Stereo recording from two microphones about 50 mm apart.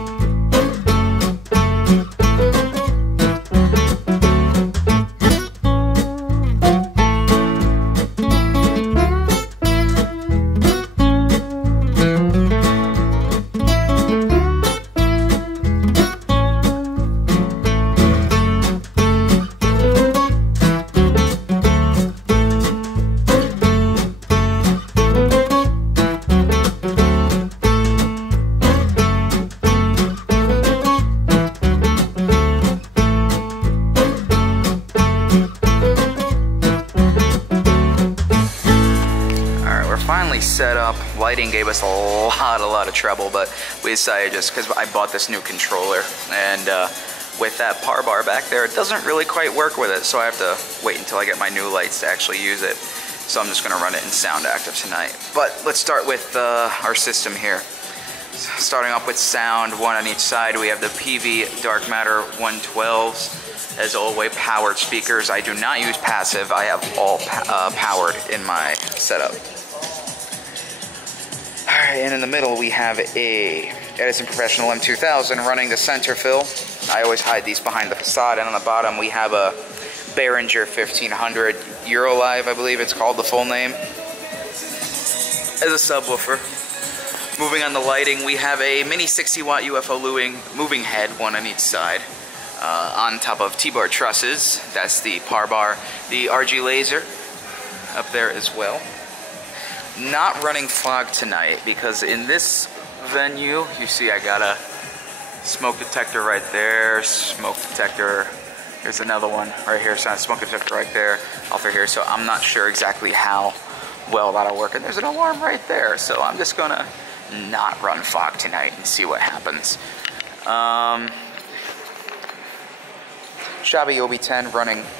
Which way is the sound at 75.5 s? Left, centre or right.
Left.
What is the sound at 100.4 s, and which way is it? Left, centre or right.
Speech, centre.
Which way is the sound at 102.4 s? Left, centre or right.
Right.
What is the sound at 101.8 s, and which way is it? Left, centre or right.
Speech, right.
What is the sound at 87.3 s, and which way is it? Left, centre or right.
Speech, centre.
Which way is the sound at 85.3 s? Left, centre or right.
Left.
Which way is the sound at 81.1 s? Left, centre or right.
Centre.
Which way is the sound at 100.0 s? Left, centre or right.
Centre.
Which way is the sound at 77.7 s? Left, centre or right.
Centre.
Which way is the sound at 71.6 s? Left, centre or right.
Left.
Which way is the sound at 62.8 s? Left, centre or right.
Centre.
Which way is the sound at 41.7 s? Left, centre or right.
Centre.